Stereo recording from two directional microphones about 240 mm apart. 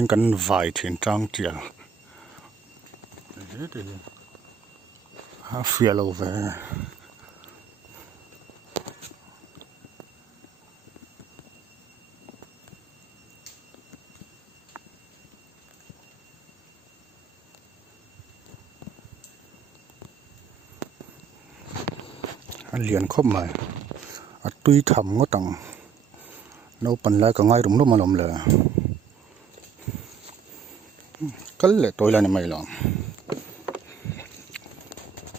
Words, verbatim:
Kan vai thin tang tial half yellow there. Anh liền khóc mày à tuy thầm ngó tầng nấu pan lại cả ngay đúng lúc mà làm lờ cái lệ tôi là này mày làm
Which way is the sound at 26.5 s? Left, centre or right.
Centre.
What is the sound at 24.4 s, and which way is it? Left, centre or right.
Speech, right.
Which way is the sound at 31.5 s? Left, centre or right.
Centre.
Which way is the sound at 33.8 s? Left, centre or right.
Centre.